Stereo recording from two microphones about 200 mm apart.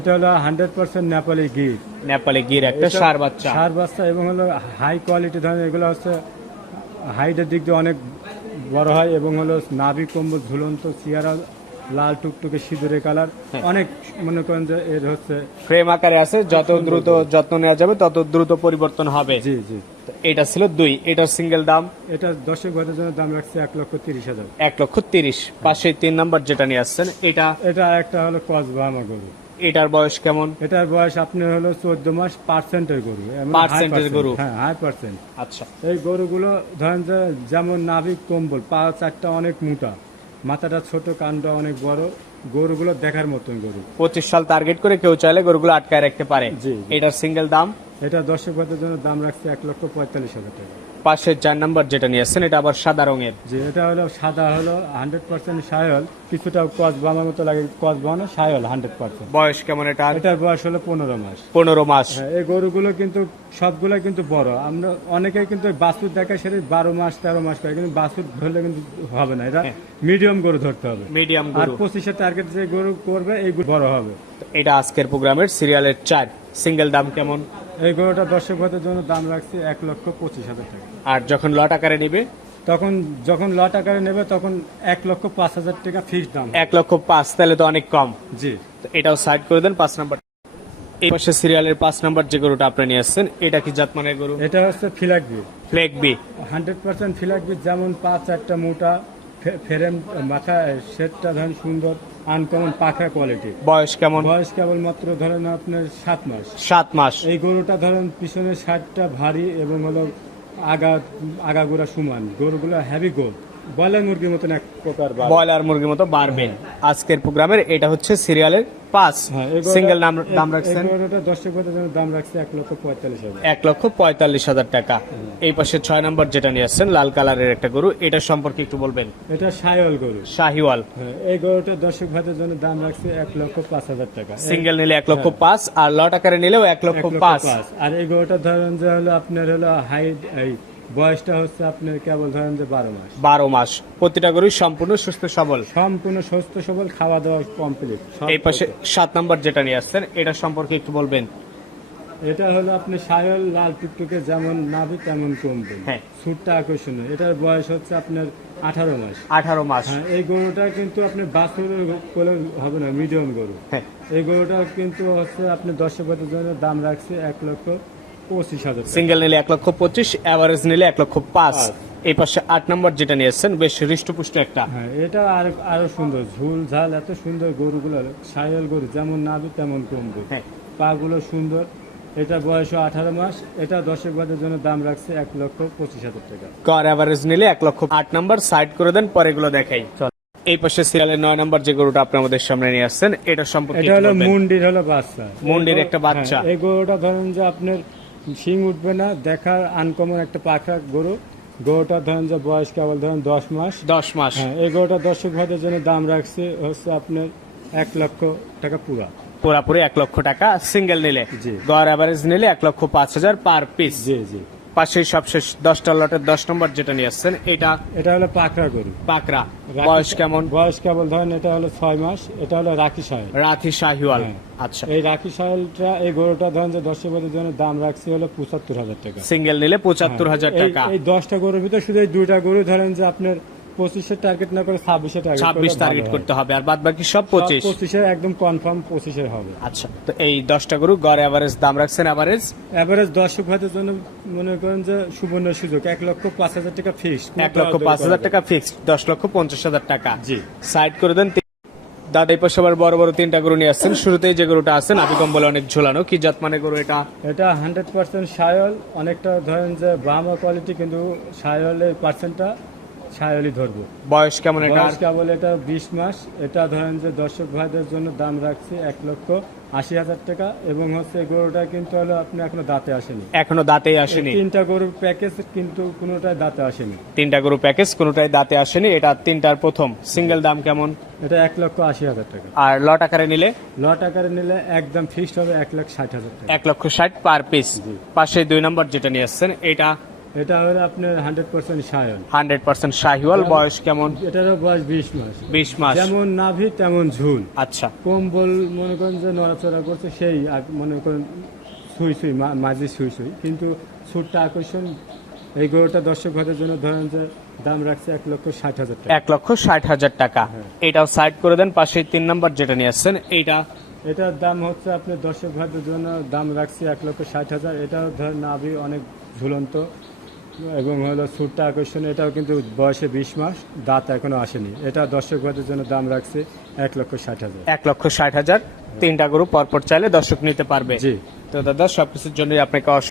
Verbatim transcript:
এটা হলো hundred percent Nepali Gir. Nepali Gir একটা ষাঁড় বাচ্চা। ষাঁড় বাচ্চা এবং হলো হাই কোয়ালিটি ধরনের, এগুলো হচ্ছে হাইটের দিক দিয়ে অনেক বড় হয় এবং হলো নাভি কম্বল ঝুলন্ত, চেহারা লাল টুকটুকে সিঁদুরে কালার, অনেক মনে করেন যে এর হচ্ছে ফ্রেম আকারে আছে, যত দ্রুত যত্ন নেওয়া যাবে তত দ্রুত পরিবর্তন হবে। জি জি। এটা ছিল দুই, এটার সিঙ্গেল দাম, এটা দর্শক ভাইদের জন্য দাম রাখছে এক লক্ষ তিরিশ হাজার। এক লক্ষ তিরিশ। পাশে তিন নাম্বার যেটা নিয়ে আসছেন এটা, এটা একটা হলো ক্রস ব্রাহ্মা গরু। এটার বয়স কেমন? এটার বয়স আপনার হলো চোদ্দ মাস। পার্সেন্টের গরু, পার্সেন্টের গরু, হ্যাঁ হাই পার্সেন্ট। আচ্ছা, এই গরুগুলো ধরেন যে যেমন নাভি কম্বল, পা চারটা অনেক মোটা, মাথাটা ছোট, কানটা অনেক বড়, গরুগুলো দেখার মতন গরু। পঁচিশ সাল টার্গেট করে কেউ চাইলে গরুগুলো আটকায় রাখতে পারে। জি। এটার সিঙ্গেল দাম, এটা দর্শক ভাইদের জন্য দাম রাখছে এক লক্ষ পঁয়তাল্লিশ হাজার টাকা। পাশের চার নাম্বার যেটা নিয়ে আসছেন এটা আবার সাদা রঙের। যে এটা হলো সাদা, হলো হান্ড্রেড পার্সেন্ট সায়ল, কিছুটা কস বানার মতো লাগে, কস বানানো সায়ল হান্ড্রেড পার্সেন্ট। বয়স কেমন এটা? এটার বয়স হলো পনেরো মাস। পনেরো মাস। এই গরুগুলো কিন্তু সবগুলো কিন্তু বড়। আমরা অনেকেই কিন্তু বাছুর দেখায় সেটা বারো মাস তেরো মাস করে, কিন্তু বাছুর ধরলে কিন্তু হবে না, এটা মিডিয়াম গরু ধরতে হবে। মিডিয়াম গরু। আর পঁচিশের টার্গেট যে গরু করবে এই বড় হবে। এটা আজকের প্রোগ্রামের সিরিয়ালের চার। সিঙ্গেল দাম কেমন? এই গরুটা দর্শক ভাইদের জন্য দাম রাখছি এক লক্ষ পঁচিশ হাজার টাকা। আর যখন লট আকারে নিবে তখন যখন লট আকারে নেবে তখন এক লক্ষ পাঁচ হাজার টাকা ফিক্সড দাম। এক লক্ষ পাঁচ, তাহলে তো অনেক কম। জি। এটাও সাইড করে দেন। পাঁচ নাম্বার, এই পাশে সিরিয়ালের পাঁচ নাম্বার যে গরুটা আপনি নিয়ে আসছেন এটা কি জাতমানের গরু? এটা হচ্ছে flag B. Flag B hundred percent flag B. যেমন পাঁচ একটা মোটা, ফ্রেম মাথা সেটটা ধরেন সুন্দর, আনকমন পাখা কোয়ালিটি। বয়স কেমন? বয়স কেবল মাত্র ধরেন আপনার সাত মাস। সাত মাস। এই গরুটা ধরেন পিছনে ষাটটা ভারী এবং হলো আগা আগাগোড়া সমান। গরুগুলো হেভি গোল, ব্রয়লার মুরগির মতন এক প্রকার, ব্রয়লার মুরগির মতো বাড়বেন। আজকের প্রোগ্রামের এটা হচ্ছে সিরিয়ালের পাঁচ। সিঙ্গেল নাম দাম রাখছেন? গরুটা দর্শক ভাইদের জন্য দাম রাখছে এক লক্ষ পঁয়তাল্লিশ হাজার। এক লক্ষ পঁয়তাল্লিশ হাজার টাকা। এই পাশে ছয় নম্বর যেটা নিয়ে আসছেন লাল কালারের একটা গরু, এটা সম্পর্কে একটু বলবেন। এটা শাহিওয়াল গরু। শাহিওয়াল। এই গরুটা দর্শক ভাইদের জন্য দাম রাখছে এক লক্ষ পাঁচ হাজার টাকা। সিঙ্গেল নিলে এক লক্ষ পাঁচ, আর লট আকারে নিলেও এক লক্ষ পাঁচ। আর এই গরুটা ধরেন যে হলো আপনার হলো হাইট, এই বয়সটা হচ্ছে আপনার কেবল ধরেন যে বারো মাস। বারো মাস। প্রতিটা গরু সম্পূর্ণ সুস্থ সবল। সম্পূর্ণ সুস্থ সবল, খাওয়া দাওয়া কমপ্লিট। এই পাশে সাত নাম্বার যেটা নিয়ে আসছেন এটা সম্পর্কে একটু বলবেন। এটা হলো আপনি শাহিওয়াল, লাল টুকটুকে, যেমন নাভি তেমন কম্বল, সুটটা আকর্ষণীয়। এটার বয়স হচ্ছে আপনার আঠারো মাস। আঠারো মাস। হ্যাঁ, এই গরুটা কিন্তু আপনি বাছুরের কোলে হবে না, মিডিয়াম গরু। হ্যাঁ, এই গরুটা কিন্তু হচ্ছে আপনি দর্শক ভাইদের জন্য দাম রাখছে এক লক্ষ পঁচিশ হাজার। সিঙ্গেল নিলে এক লক্ষ পঁচিশ, এভারেজ নিলে এক লক্ষ পাঁচ। এই পাশে আট নম্বর যেটা নিয়ে এসছেন বেশ হৃষ্টপুষ্ট একটা। হ্যাঁ, এটা আরো আরো সুন্দর, ঝুল ঝাল এত সুন্দর গরুগুলো, শাহিওয়াল গরু, যেমন নাভি তেমন কম্বল, পা গুলো সুন্দর। এটা বয়স আঠারো মাস। এটা দর্শক ভাইদের জন্য দাম রাখছে এক লক্ষ পঁচিশ হাজার। গড় এভারেজ নিলে এক লক্ষ আট নাম্বার সাইড করে দেন, পরে এগুলো দেখাই। এই পাশে সিরিয়ালের নয় নাম্বার যে গরুটা আপনি আমাদের সামনে নিয়ে আসছেন, এটা সম্পর্কে এটা হলো মুন্ডির হলো বাচ্চা, মুন্ডির একটা বাচ্চা। এই গরুটা ধরেন যে আপনার শিং উঠবে না, দেখার আনকমন একটা পাখা গরু। গরুটা ধরেন যে বয়স কেবল ধরেন দশ মাস দশ মাস এই গরুটা দর্শক ভাইদের জন্য দাম রাখছে হচ্ছে আপনার এক লক্ষ টাকা পুরা পুরাপুরি এক লক্ষ টাকা সিঙ্গেল নিলে। গড় এভারেজ নিলে এক লক্ষ পাঁচ হাজার পার পিস। জি জি। পাশে সবশেষ দশটা লটের দশ নম্বর যেটা নিয়ে আসছেন, এটা এটা হলো পাকড়া গরু। পাকড়া বয়স কেমন? বয়স কেবল ধরেন এটা হলো ছয় মাস। এটা হলো রাখি শাহি রাখি শাহিওয়াল। আচ্ছা, এই রাখি শাহিওয়ালটা এই গরুটা ধরেন যে দর্শকদের জন্য দাম রাখছি হলো পঁচাত্তর হাজার টাকা সিঙ্গেল নিলে পঁচাত্তর হাজার টাকা। এই দশটা গরুর ভিতরে শুধু এই দুইটা গরু ধরেন যে আপনার পঁচিশের টার্গেট না করে ছাব্বিশে টার্গেট ছাব্বিশ টার্গেট করতে হবে, আর বাদ বাকি সব পঁচিশ পঁচিশের একদম কনফার্ম পঁচিশের হবে। আচ্ছা, তো এই দশটা গরু গড় এভারেজ দাম রাখছেন এভারেজ এভারেজ দর্শক ভাইদের জন্য মনে করেন যে সুবর্ণ সুযোগ এক লক্ষ পাঁচ হাজার টাকা ফিক্সড। এক লক্ষ পাঁচ হাজার টাকা ফিক্সড, দশ লক্ষ পঞ্চাশ হাজার টাকা। জি, সাইড করে দেন। দাদা এই পাশে আবার বড় বড় তিনটা গরু নিয়ে আসছেন। শুরুতেই যে গরুটা আছেন আপনি কম বলে অনেক ঝোলানো, কি জাত মানে গরু এটা? এটা হান্ড্রেড পার্সেন্ট শাহিওয়াল। অনেকটা ধরেন যে ব্রাহ্মা কোয়ালিটি, কিন্তু শাহিওয়ালের পার্সেন্টটা শাহিওয়ালি ধরবো। বয়স কেমন এটা? বয়স কেবল এটা বিশ মাস। এটা ধরেন যে দর্শক ভাইদের জন্য দাম রাখছি এক লক্ষ আশি হাজার টাকা। এবং হচ্ছে গরুটা কিন্তু হলো আপনি এখনো দাঁতে আসেনি, এখনো দাঁতেই আসেনি। তিনটা গরুর প্যাকেজ কিন্তু কোনোটাই দাঁতে আসেনি, তিনটা গরু প্যাকেজ কোনোটাই দাঁতে আসেনি। এটা তিনটার প্রথম। সিঙ্গেল দাম কেমন? এটা এক লক্ষ আশি হাজার টাকা। আর লট আকারে নিলে? লট আকারে নিলে একদম ফিক্সড হবে এক লাখ ষাট হাজার টাকা এক লক্ষ ষাট পার পিস। পাশে দুই নম্বর যেটা নিয়ে আসছেন, এটা এটা হলো আপনার hundred percent Sahiwal hundred percent Sahiwal. বয়স কেমন? এটারও বয়স বিশ মাস বিশ মাস। যেমন নাভি তেমন ঝুল। আচ্ছা, কম্বল মনে করেন যে নড়াচড়া করছে সেই মনে করেন সুই সুই মাঝে সুই সুই, কিন্তু সুটটা আকর্ষণ। এই গরুটা দর্শক ভাইদের জন্য ধরেন যে দাম রাখছে এক লক্ষ ষাট হাজার টাকা এক লক্ষ ষাট হাজার টাকা। এটাও সাইড করে দেন। পাশে তিন নম্বর যেটা নিয়ে আসছেন, এইটা এটার দাম হচ্ছে আপনার দর্শক ভাইদের জন্য দাম রাখছি এক লক্ষ ষাট হাজার। এটাও ধরেন নাভি অনেক ঝুলন্ত এবং হলো সুটটা আকর্ষণ। এটাও কিন্তু বয়সে বিশ মাস, দাঁত এখনো আসেনি। এটা দর্শক ভাইদের জন্য দাম রাখছে এক লক্ষ ষাট হাজার এক লক্ষ ষাট হাজার। তিনটা গরু পরপর চাইলে দর্শক নিতে পারবে। জি, তো দাদা সবকিছুর জন্য আপনাকে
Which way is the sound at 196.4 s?
40° right (ahead or behind).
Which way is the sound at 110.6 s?
55° right (ahead or behind).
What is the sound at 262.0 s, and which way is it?
Speech, 55° right (ahead or behind).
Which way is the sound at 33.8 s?
35° left (ahead or behind).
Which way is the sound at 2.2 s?
25° right (ahead or behind).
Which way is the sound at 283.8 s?
60° right (ahead or behind).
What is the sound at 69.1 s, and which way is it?
A man's voice, 60° right (ahead or behind).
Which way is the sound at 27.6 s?
45° right (ahead or behind).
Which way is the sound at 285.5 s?
60° right (ahead or behind).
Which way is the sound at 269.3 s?
55° right (ahead or behind).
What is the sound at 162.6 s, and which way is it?
A man's voice, 65° right (ahead or behind).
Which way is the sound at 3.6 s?
55° right (ahead or behind).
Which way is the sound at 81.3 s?
30° right (ahead or behind).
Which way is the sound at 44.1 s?
10° right (ahead or behind).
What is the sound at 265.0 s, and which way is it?
Speech, 55° right (ahead or behind).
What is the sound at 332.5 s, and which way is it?
Speech, 10° left (ahead or behind).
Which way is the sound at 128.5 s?
20° left (ahead or behind).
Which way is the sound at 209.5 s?
25° left (ahead or behind).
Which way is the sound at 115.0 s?
25° right (ahead or behind).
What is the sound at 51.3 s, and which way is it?
Speech, 20° right (ahead or behind).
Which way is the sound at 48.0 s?
55° right (ahead or behind).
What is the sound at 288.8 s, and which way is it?
Speech, 25° left (ahead or behind).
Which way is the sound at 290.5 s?
55° right (ahead or behind).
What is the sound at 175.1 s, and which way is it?
A man's voice, 50° right (ahead or behind).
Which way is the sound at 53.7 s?
55° right (ahead or behind).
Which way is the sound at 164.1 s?
60° right (ahead or behind).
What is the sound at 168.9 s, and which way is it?
A man's voice, 15° right (ahead or behind).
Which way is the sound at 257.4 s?
50° right (ahead or behind).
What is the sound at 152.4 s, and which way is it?
A man's voice, 55° right (ahead or behind).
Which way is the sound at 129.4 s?
60° right (ahead or behind).